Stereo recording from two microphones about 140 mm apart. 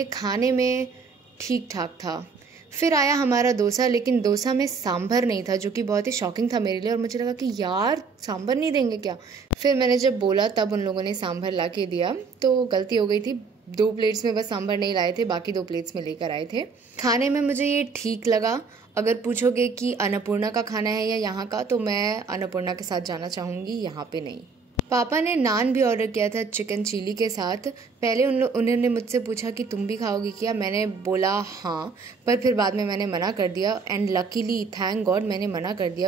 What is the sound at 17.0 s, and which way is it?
A woman's voice, 20° right (ahead or behind).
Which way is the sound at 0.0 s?
25° right (ahead or behind).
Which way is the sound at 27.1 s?
25° right (ahead or behind).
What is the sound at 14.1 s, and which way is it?
A woman's voice, 30° right (ahead or behind).